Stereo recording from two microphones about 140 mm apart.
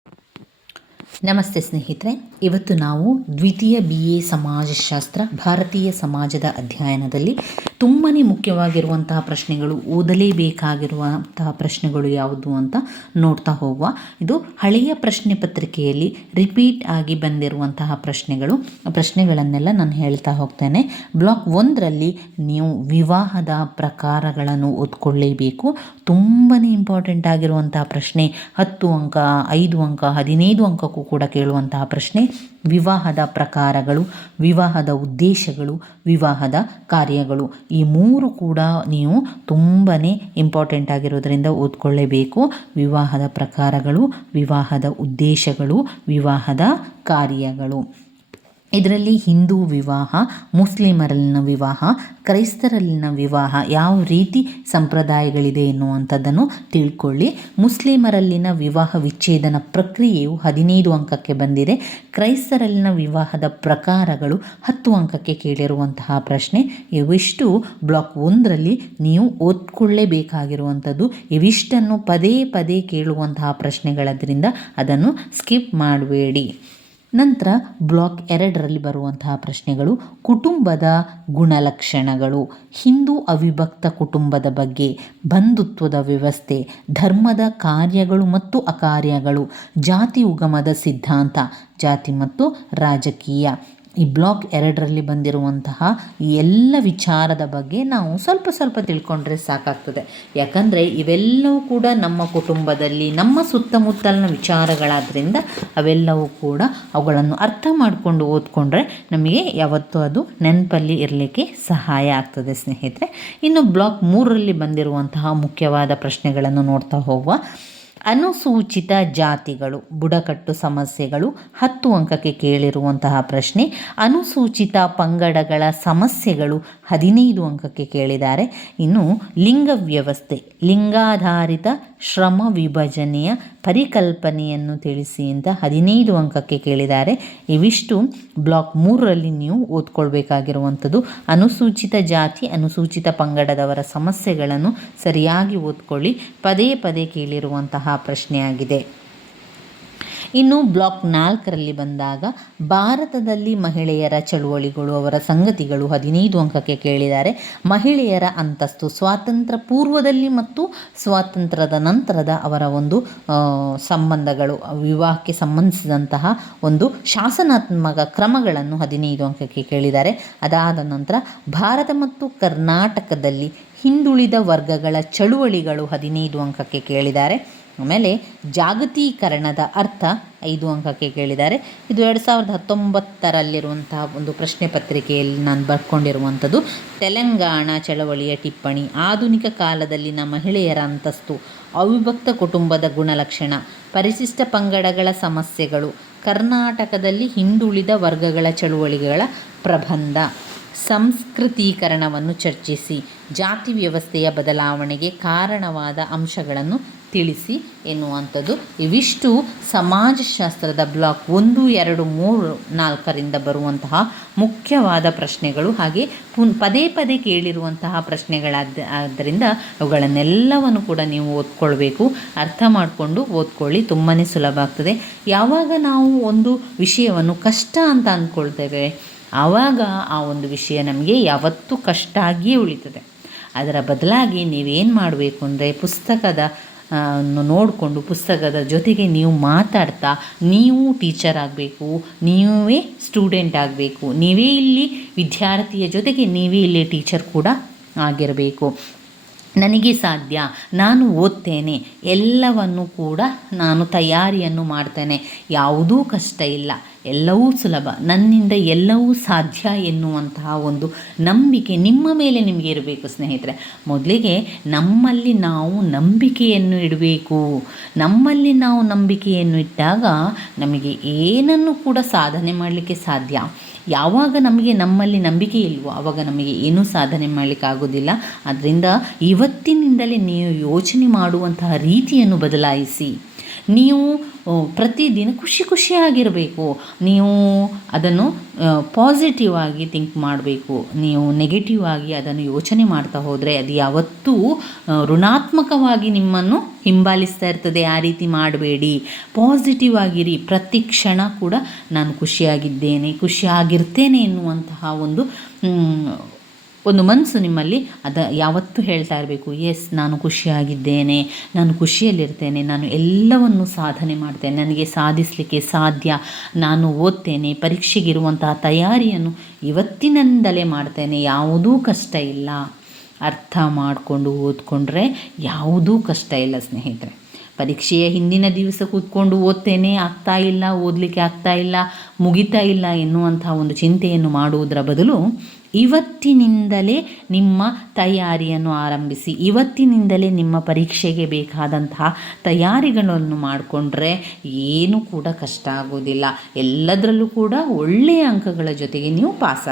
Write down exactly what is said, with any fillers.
ನಮಸ್ತೆ ಸ್ನೇಹಿತರೆ, ಇವತ್ತು ನಾವು ದ್ವಿತೀಯ ಬಿ ಎ ಸಮಾಜಶಾಸ್ತ್ರ ಭಾರತೀಯ ಸಮಾಜದ ಅಧ್ಯಯನದಲ್ಲಿ ತುಂಬಾ ಮುಖ್ಯವಾಗಿರುವಂತಹ ಪ್ರಶ್ನೆಗಳು, ಓದಲೇಬೇಕಾಗಿರುವಂತಹ ಪ್ರಶ್ನೆಗಳು ಯಾವುದು ಅಂತ ನೋಡ್ತಾ ಹೋಗುವ. ಇದು ಹಳೆಯ ಪ್ರಶ್ನೆ ಪತ್ರಿಕೆಯಲ್ಲಿ ರಿಪೀಟ್ ಆಗಿ ಬಂದಿರುವಂತಹ ಪ್ರಶ್ನೆಗಳು. ಪ್ರಶ್ನೆಗಳನ್ನೆಲ್ಲ ನಾನು ಹೇಳ್ತಾ ಹೋಗ್ತೇನೆ. ಬ್ಲಾಕ್ ಒಂದರಲ್ಲಿ ನೀವು ವಿವಾಹದ ಪ್ರಕಾರಗಳನ್ನು ಓದ್ಕೊಳ್ಳೇಬೇಕು. ತುಂಬಾ ಇಂಪಾರ್ಟೆಂಟ್ ಆಗಿರುವಂತಹ ಪ್ರಶ್ನೆ, ಹತ್ತು ಅಂಕ, ಐದು ಅಂಕ, ಹದಿನೈದು ಅಂಕಕ್ಕೂ ಕೂಡ ಕೇಳುವಂತಹ ಪ್ರಶ್ನೆ. ವಿವಾಹದ ಪ್ರಕಾರಗಳು, ವಿವಾಹದ ಉದ್ದೇಶಗಳು, ವಿವಾಹದ ಕಾರ್ಯಗಳು, ಈ ಮೂರು ಕೂಡ ನೀವು ತುಂಬಾ ಇಂಪಾರ್ಟೆಂಟ್ ಆಗಿರೋದರಿಂದ ಓದ್ಕೊಳ್ಳೇಬೇಕು. ವಿವಾಹದ ಪ್ರಕಾರಗಳು, ವಿವಾಹದ ಉದ್ದೇಶಗಳು, ವಿವಾಹದ ಕಾರ್ಯಗಳು. ಇದರಲ್ಲಿ ಹಿಂದೂ ವಿವಾಹ, ಮುಸ್ಲಿಮರಲ್ಲಿನ ವಿವಾಹ, ಕ್ರೈಸ್ತರಲ್ಲಿನ ವಿವಾಹ ಯಾವ ರೀತಿ ಸಂಪ್ರದಾಯಗಳಿದೆ ಎನ್ನುವಂಥದ್ದನ್ನು ತಿಳ್ಕೊಳ್ಳಿ. ಮುಸ್ಲಿಮರಲ್ಲಿನ ವಿವಾಹ ವಿಚ್ಛೇದನ ಪ್ರಕ್ರಿಯೆಯು ಹದಿನೈದು ಅಂಕಕ್ಕೆ ಬಂದಿದೆ. ಕ್ರೈಸ್ತರಲ್ಲಿನ ವಿವಾಹದ ಪ್ರಕಾರಗಳು ಹತ್ತು ಅಂಕಕ್ಕೆ ಕೇಳಿರುವಂತಹ ಪ್ರಶ್ನೆ. ಇವಿಷ್ಟು ಬ್ಲಾಕ್ ಒಂದರಲ್ಲಿ ನೀವು ಓದ್ಕೊಳ್ಳೇಬೇಕಾಗಿರುವಂಥದ್ದು. ಇವಿಷ್ಟನ್ನು ಪದೇ ಪದೇ ಕೇಳುವಂತಹ ಪ್ರಶ್ನೆಗಳದ್ರಿಂದ ಅದನ್ನು ಸ್ಕಿಪ್ ಮಾಡಬೇಡಿ. ನಂತರ ಬ್ಲಾಕ್ ಎರಡರಲ್ಲಿ ಬರುವಂತಹ ಪ್ರಶ್ನೆಗಳು, ಕುಟುಂಬದ ಗುಣಲಕ್ಷಣಗಳು, ಹಿಂದೂ ಅವಿಭಕ್ತ ಕುಟುಂಬದ ಬಗ್ಗೆ, ಬಂಧುತ್ವದ ವ್ಯವಸ್ಥೆ, ಧರ್ಮದ ಕಾರ್ಯಗಳು ಮತ್ತು ಅಕಾರ್ಯಗಳು, ಜಾತಿ ಉಗಮದ ಸಿದ್ಧಾಂತ, ಜಾತಿ ಮತ್ತು ರಾಜಕೀಯ. ಈ ಬ್ಲಾಕ್ ಎರಡರಲ್ಲಿ ಬಂದಿರುವಂತಹ ಈ ಎಲ್ಲ ವಿಚಾರದ ಬಗ್ಗೆ ನಾವು ಸ್ವಲ್ಪ ಸ್ವಲ್ಪ ತಿಳ್ಕೊಂಡ್ರೆ ಸಾಕಾಗ್ತದೆ. ಯಾಕಂದರೆ ಇವೆಲ್ಲವೂ ಕೂಡ ನಮ್ಮ ಕುಟುಂಬದಲ್ಲಿ, ನಮ್ಮ ಸುತ್ತಮುತ್ತಲಿನ ವಿಚಾರಗಳಾದ್ದರಿಂದ ಅವೆಲ್ಲವೂ ಕೂಡ ಅವುಗಳನ್ನು ಅರ್ಥ ಮಾಡಿಕೊಂಡು ಓದ್ಕೊಂಡ್ರೆ ನಮಗೆ ಯಾವತ್ತೂ ಅದು ನೆನಪಲ್ಲಿ ಇರಲಿಕ್ಕೆ ಸಹಾಯ ಆಗ್ತದೆ ಸ್ನೇಹಿತರೆ. ಇನ್ನು ಬ್ಲಾಕ್ ಮೂರರಲ್ಲಿ ಬಂದಿರುವಂತಹ ಮುಖ್ಯವಾದ ಪ್ರಶ್ನೆಗಳನ್ನು ನೋಡ್ತಾ ಹೋಗುವ. ಅನುಸೂಚಿತ ಜಾತಿಗಳು, ಬುಡಕಟ್ಟು ಸಮಸ್ಯೆಗಳು, ಹತ್ತು ಅಂಕಕ್ಕೆ ಕೇಳಿರುವಂತಹ ಪ್ರಶ್ನೆ. ಅನುಸೂಚಿತ ಪಂಗಡಗಳ ಸಮಸ್ಯೆಗಳು ಹದಿನೈದು ಅಂಕಕ್ಕೆ ಕೇಳಿದ್ದಾರೆ. ಇನ್ನು ಲಿಂಗ ವ್ಯವಸ್ಥೆ, ಲಿಂಗಾಧಾರಿತ ಶ್ರಮ ವಿಭಜನೆಯ ಪರಿಕಲ್ಪನೆಯನ್ನು ತಿಳಿಸಿ ಅಂತ ಹದಿನೈದು ಅಂಕಕ್ಕೆ ಕೇಳಿದ್ದಾರೆ. ಇವಿಷ್ಟು ಬ್ಲಾಕ್ ಮೂರರಲ್ಲಿ ನೀವು ಓದ್ಕೊಳ್ಬೇಕಾಗಿರುವಂಥದ್ದು. ಅನುಸೂಚಿತ ಜಾತಿ, ಅನುಸೂಚಿತ ಪಂಗಡದವರ ಸಮಸ್ಯೆಗಳನ್ನು ಸರಿಯಾಗಿ ಓದ್ಕೊಳ್ಳಿ. ಪದೇ ಪದೇ ಕೇಳಿರುವಂತಹ ಪ್ರಶ್ನೆಯಾಗಿದೆ. ಇನ್ನು ಬ್ಲಾಕ್ ನಾಲ್ಕರಲ್ಲಿ ಬಂದಾಗ ಭಾರತದಲ್ಲಿ ಮಹಿಳೆಯರ ಚಳುವಳಿಗಳು, ಅವರ ಸಂಗತಿಗಳು ಹದಿನೈದು ಅಂಕಕ್ಕೆ ಕೇಳಿದ್ದಾರೆ. ಮಹಿಳೆಯರ ಅಂತಸ್ತು, ಸ್ವಾತಂತ್ರ್ಯ ಪೂರ್ವದಲ್ಲಿ ಮತ್ತು ಸ್ವಾತಂತ್ರ್ಯದ ನಂತರದ ಅವರ ಒಂದು ಸಂಬಂಧಗಳು, ವಿವಾಹಕ್ಕೆ ಸಂಬಂಧಿಸಿದಂತಹ ಒಂದು ಶಾಸನಾತ್ಮಕ ಕ್ರಮಗಳನ್ನು ಹದಿನೈದು ಅಂಕಕ್ಕೆ ಕೇಳಿದ್ದಾರೆ. ಅದಾದ ನಂತರ ಭಾರತ ಮತ್ತು ಕರ್ನಾಟಕದಲ್ಲಿ ಹಿಂದುಳಿದ ವರ್ಗಗಳ ಚಳುವಳಿಗಳು ಹದಿನೈದು ಅಂಕಕ್ಕೆ ಕೇಳಿದ್ದಾರೆ. ಆಮೇಲೆ ಜಾಗತೀಕರಣದ ಅರ್ಥ ಐದು ಅಂಕಕ್ಕೆ ಕೇಳಿದ್ದಾರೆ. ಇದು ಎರಡು ಸಾವಿರದ ಹತ್ತೊಂಬತ್ತರಲ್ಲಿರುವಂತಹ ಒಂದು ಪ್ರಶ್ನೆ ಪತ್ರಿಕೆಯಲ್ಲಿ ನಾನು ಬರ್ಕೊಂಡಿರುವಂಥದ್ದು. ತೆಲಂಗಾಣ ಚಳವಳಿಯ ಟಿಪ್ಪಣಿ. ಆಧುನಿಕ ಕಾಲದಲ್ಲಿನ ಮಹಿಳೆಯರ ಅಂತಸ್ತು, ಅವಿಭಕ್ತ ಕುಟುಂಬದ ಗುಣಲಕ್ಷಣ, ಪರಿಶಿಷ್ಟ ಪಂಗಡಗಳ ಸಮಸ್ಯೆಗಳು, ಕರ್ನಾಟಕದಲ್ಲಿ ಹಿಂದುಳಿದ ವರ್ಗಗಳ ಚಳುವಳಿಗಳ ಪ್ರಬಂಧ, ಸಂಸ್ಕೃತೀಕರಣವನ್ನು ಚರ್ಚಿಸಿ, ಜಾತಿ ವ್ಯವಸ್ಥೆಯ ಬದಲಾವಣೆಗೆ ಕಾರಣವಾದ ಅಂಶಗಳನ್ನು ತಿಳಿಸಿ ಎನ್ನುವಂಥದ್ದು. ಇವಿಷ್ಟು ಸಮಾಜಶಾಸ್ತ್ರದ ಬ್ಲಾಕ್ ಒಂದು ಎರಡು ಮೂರು ನಾಲ್ಕರಿಂದ ಬರುವಂತಹ ಮುಖ್ಯವಾದ ಪ್ರಶ್ನೆಗಳು. ಹಾಗೆ ಪುನ್ ಪದೇ ಪದೇ ಕೇಳಿರುವಂತಹ ಪ್ರಶ್ನೆಗಳಾದ ಆದ್ದರಿಂದ ಅವುಗಳನ್ನೆಲ್ಲವನ್ನು ಕೂಡ ನೀವು ಓದ್ಕೊಳ್ಬೇಕು. ಅರ್ಥ ಮಾಡಿಕೊಂಡು ಓದ್ಕೊಳ್ಳಿ, ತುಂಬಾ ಸುಲಭ ಆಗ್ತದೆ. ಯಾವಾಗ ನಾವು ಒಂದು ವಿಷಯವನ್ನು ಕಷ್ಟ ಅಂತ ಅಂದ್ಕೊಳ್ತೇವೆ ಆವಾಗ ಆ ಒಂದು ವಿಷಯ ನಮಗೆ ಯಾವತ್ತೂ ಕಷ್ಟ ಆಗಿಯೇ ಉಳಿತದೆ. ಅದರ ಬದಲಾಗಿ ನೀವೇನು ಮಾಡಬೇಕು ಅಂದರೆ ಪುಸ್ತಕದ ನೋಡಿಕೊಂಡು ಪುಸ್ತಕದ ಜೊತೆಗೆ ನೀವು ಮಾತಾಡ್ತಾ ನೀವು ಟೀಚರ್ ಆಗಬೇಕು, ನೀವೇ ಸ್ಟೂಡೆಂಟ್ ಆಗಬೇಕು, ನೀವೇ ಇಲ್ಲಿ ವಿದ್ಯಾರ್ಥಿಯ ಜೊತೆಗೆ ನೀವೇ ಇಲ್ಲಿ ಟೀಚರ್ ಕೂಡ ಆಗಿರಬೇಕು. ನನಗೆ ಸಾಧ್ಯ, ನಾನು ಓದ್ತೇನೆ, ಎಲ್ಲವನ್ನು ಕೂಡ ನಾನು ತಯಾರಿಯನ್ನು ಮಾಡ್ತೇನೆ, ಯಾವುದೂ ಕಷ್ಟ ಇಲ್ಲ, ಎಲ್ಲವೂ ಸುಲಭ, ನನ್ನಿಂದ ಎಲ್ಲವೂ ಸಾಧ್ಯ ಎನ್ನುವಂತಹ ಒಂದು ನಂಬಿಕೆ ನಿಮ್ಮ ಮೇಲೆ ನಿಮಗೆ ಇರಬೇಕು ಸ್ನೇಹಿತರೆ. ಮೊದಲಿಗೆ ನಮ್ಮಲ್ಲಿ ನಾವು ನಂಬಿಕೆಯನ್ನು ಇಡಬೇಕು. ನಮ್ಮಲ್ಲಿ ನಾವು ನಂಬಿಕೆಯನ್ನು ಇಟ್ಟಾಗ ನಮಗೆ ಏನನ್ನು ಕೂಡ ಸಾಧನೆ ಮಾಡಲಿಕ್ಕೆ ಸಾಧ್ಯ. ಯಾವಾಗ ನಮಗೆ ನಮ್ಮಲ್ಲಿ ನಂಬಿಕೆ ಇಲ್ವೋ ಆವಾಗ ನಮಗೆ ಏನೂ ಸಾಧನೆ ಮಾಡಲಿಕ್ಕೆ ಆಗೋದಿಲ್ಲ. ಆದ್ದರಿಂದ ಇವತ್ತಿನಿಂದಲೇ ನೀವು ಯೋಚನೆ ಮಾಡುವಂತಹ ರೀತಿಯನ್ನು ಬದಲಾಯಿಸಿ. ನೀವು ಪ್ರತಿದಿನ ಖುಷಿ ಖುಷಿಯಾಗಿರಬೇಕು. ನೀವು ಅದನ್ನು ಪಾಸಿಟಿವ್ ಆಗಿ ಥಿಂಕ್ ಮಾಡಬೇಕು. ನೀವು ನೆಗೆಟಿವ್ ಆಗಿ ಅದನ್ನು ಯೋಚನೆ ಮಾಡ್ತಾ ಹೋದರೆ ಅದು ಯಾವತ್ತೂ ಋಣಾತ್ಮಕವಾಗಿ ನಿಮ್ಮನ್ನು ಹಿಂಬಾಲಿಸ್ತಾ ಇರ್ತದೆ. ಆ ರೀತಿ ಮಾಡಬೇಡಿ, ಪಾಸಿಟಿವ್ ಆಗಿರಿ. ಪ್ರತಿ ಕ್ಷಣ ಕೂಡ ನಾನು ಖುಷಿಯಾಗಿದ್ದೇನೆ, ಖುಷಿಯಾಗಿರ್ತೇನೆ ಎನ್ನುವಂತಹ ಒಂದು ಒಂದು ಮನಸ್ಸು ನಿಮ್ಮಲ್ಲಿ ಅದ ಯಾವತ್ತೂ ಹೇಳ್ತಾ ಇರಬೇಕು. ಎಸ್, ನಾನು ಖುಷಿಯಾಗಿದ್ದೇನೆ, ನಾನು ಖುಷಿಯಲ್ಲಿರ್ತೇನೆ, ನಾನು ಎಲ್ಲವನ್ನು ಸಾಧನೆ ಮಾಡ್ತೇನೆ, ನನಗೆ ಸಾಧಿಸಲಿಕ್ಕೆ ಸಾಧ್ಯ, ನಾನು ಓದ್ತೇನೆ, ಪರೀಕ್ಷೆಗಿರುವಂತಹ ತಯಾರಿಯನ್ನು ಇವತ್ತಿನಿಂದಲೇ ಮಾಡ್ತೇನೆ, ಯಾವುದೂ ಕಷ್ಟ ಇಲ್ಲ. ಅರ್ಥ ಮಾಡಿಕೊಂಡು ಓದ್ಕೊಂಡ್ರೆ ಯಾವುದೂ ಕಷ್ಟ ಇಲ್ಲ ಸ್ನೇಹಿತರೆ. ಪರೀಕ್ಷೆಯ ಹಿಂದಿನ ದಿವಸ ಕೂತ್ಕೊಂಡು ಓದ್ತೇನೆ, ಆಗ್ತಾ ಇಲ್ಲ, ಓದಲಿಕ್ಕೆ ಆಗ್ತಾ ಇಲ್ಲ, ಮುಗಿತಾ ಇಲ್ಲ ಎನ್ನುವಂಥ ಒಂದು ಚಿಂತೆಯನ್ನು ಮಾಡುವುದರ ಬದಲು ಇವತ್ತಿನಿಂದಲೇ ನಿಮ್ಮ ತಯಾರಿಯನ್ನು ಆರಂಭಿಸಿ. ಇವತ್ತಿನಿಂದಲೇ ನಿಮ್ಮ ಪರೀಕ್ಷೆಗೆ ಬೇಕಾದಂತಹ ತಯಾರಿಗಳನ್ನು ಮಾಡಿಕೊಂಡ್ರೆ ಏನೂ ಕೂಡ ಕಷ್ಟ ಆಗೋದಿಲ್ಲ. ಎಲ್ಲದರಲ್ಲೂ ಕೂಡ ಒಳ್ಳೆಯ ಅಂಕಗಳ ಜೊತೆಗೆ ನೀವು ಪಾಸ್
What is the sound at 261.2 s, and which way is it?
A woman's voice, 5° right (ahead or behind).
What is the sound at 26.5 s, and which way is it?
A woman's voice, 20° right (ahead or behind).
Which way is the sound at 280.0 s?
15° right (ahead or behind).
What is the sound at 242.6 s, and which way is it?
A woman's voice, 10° right (ahead or behind).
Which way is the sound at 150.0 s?
15° right (ahead or behind).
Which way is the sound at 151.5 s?
30° right (ahead or behind).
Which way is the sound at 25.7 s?
10° right (ahead or behind).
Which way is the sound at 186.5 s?
30° right (ahead or behind).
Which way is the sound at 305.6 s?
5° right (ahead or behind).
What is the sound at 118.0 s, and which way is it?
A woman's voice, 10° right (ahead or behind).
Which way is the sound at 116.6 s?
20° right (ahead or behind).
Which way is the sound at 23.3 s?
15° right (ahead or behind).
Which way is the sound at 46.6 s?
20° right (ahead or behind).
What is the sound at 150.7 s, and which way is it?
Speech, 40° right (ahead or behind).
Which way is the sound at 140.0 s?
20° right (ahead or behind).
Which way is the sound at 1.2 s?
20° right (ahead or behind).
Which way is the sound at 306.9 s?
20° right (ahead or behind).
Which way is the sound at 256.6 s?
15° right (ahead or behind).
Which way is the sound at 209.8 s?
30° right (ahead or behind).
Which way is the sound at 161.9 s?
20° right (ahead or behind).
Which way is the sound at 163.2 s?
25° right (ahead or behind).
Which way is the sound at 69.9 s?
25° right (ahead or behind).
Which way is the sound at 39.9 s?
15° right (ahead or behind).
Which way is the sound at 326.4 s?
20° right (ahead or behind).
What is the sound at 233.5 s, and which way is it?
A woman's voice, 15° right (ahead or behind).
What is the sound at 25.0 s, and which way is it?
Speech, 25° right (ahead or behind).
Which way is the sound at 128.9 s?
10° right (ahead or behind).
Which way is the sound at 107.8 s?
5° right (ahead or behind).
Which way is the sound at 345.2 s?
15° right (ahead or behind).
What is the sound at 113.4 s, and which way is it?
A woman's voice, 5° right (ahead or behind).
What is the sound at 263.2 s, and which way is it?
A woman's voice, 20° right (ahead or behind).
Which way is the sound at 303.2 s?
15° right (ahead or behind).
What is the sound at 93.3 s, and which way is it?
Speech, 30° right (ahead or behind).